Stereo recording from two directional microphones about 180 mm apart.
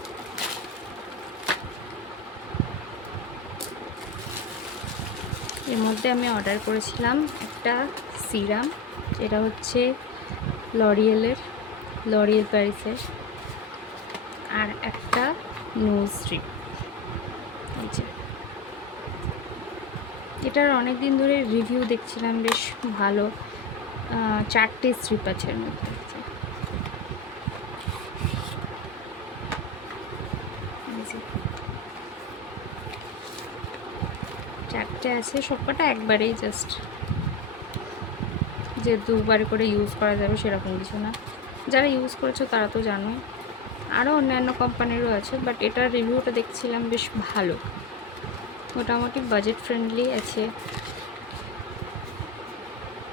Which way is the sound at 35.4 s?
60° left (ahead or behind).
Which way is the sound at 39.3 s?
65° left (ahead or behind).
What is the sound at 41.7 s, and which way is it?
Speech, 65° left (ahead or behind).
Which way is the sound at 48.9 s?
65° left (ahead or behind).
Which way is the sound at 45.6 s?
70° left (ahead or behind).